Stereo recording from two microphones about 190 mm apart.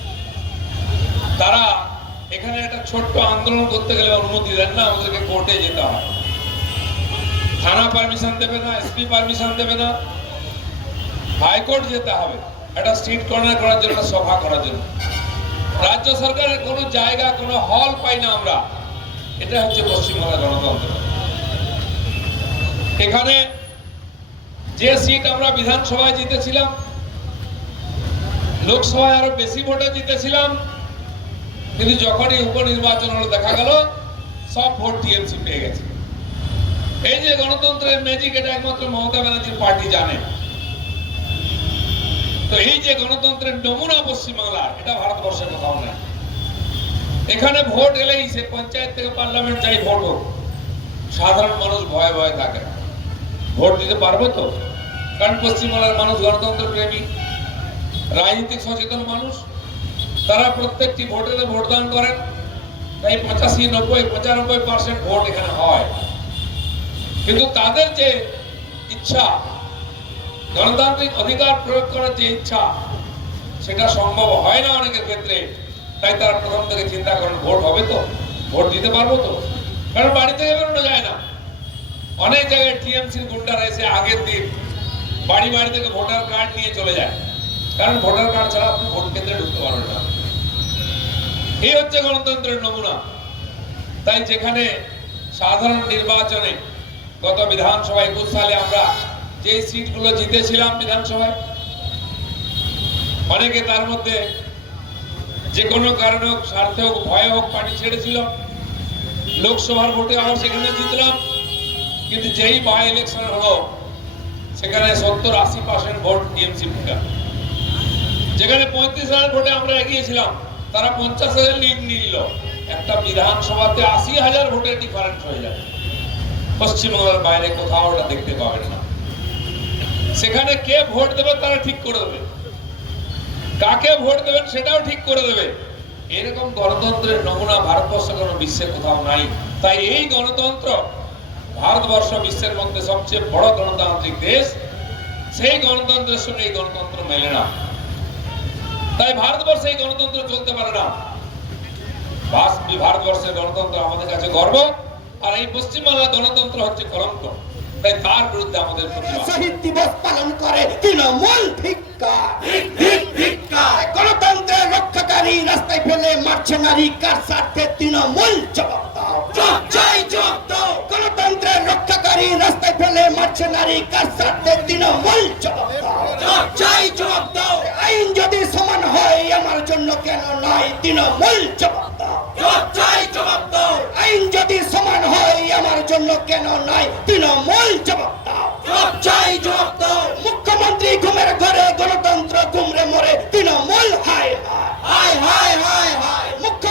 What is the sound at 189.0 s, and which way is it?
Crowd, 55° right (ahead or behind).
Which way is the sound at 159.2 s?
55° right (ahead or behind).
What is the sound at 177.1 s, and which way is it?
Battle cry, 55° right (ahead or behind).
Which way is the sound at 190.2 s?
55° right (ahead or behind).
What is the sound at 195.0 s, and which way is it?
Crowd, 55° right (ahead or behind).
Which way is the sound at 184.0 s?
55° right (ahead or behind).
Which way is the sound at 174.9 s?
50° right (ahead or behind).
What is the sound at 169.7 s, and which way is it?
Battle cry, 50° right (ahead or behind).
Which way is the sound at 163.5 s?
50° right (ahead or behind).